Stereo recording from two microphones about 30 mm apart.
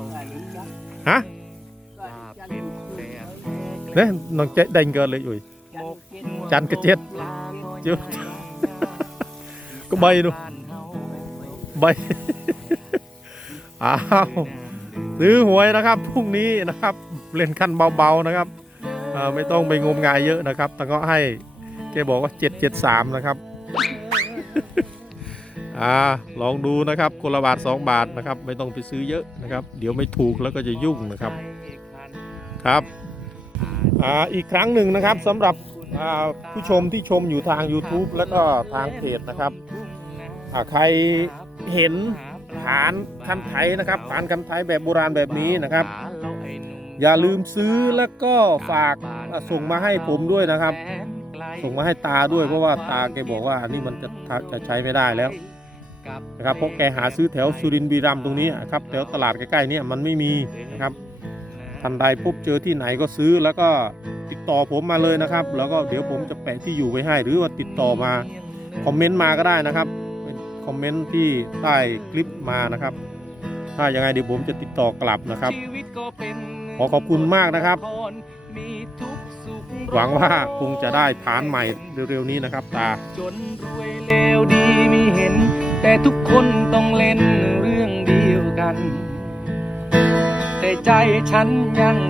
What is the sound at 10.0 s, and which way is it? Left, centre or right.
A man's voice, right.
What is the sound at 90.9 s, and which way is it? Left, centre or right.
Music, right.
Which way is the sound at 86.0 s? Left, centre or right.
Centre.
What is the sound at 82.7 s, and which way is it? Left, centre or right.
Speech, right.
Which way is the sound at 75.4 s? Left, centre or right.
Right.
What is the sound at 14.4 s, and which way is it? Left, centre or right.
Music, centre.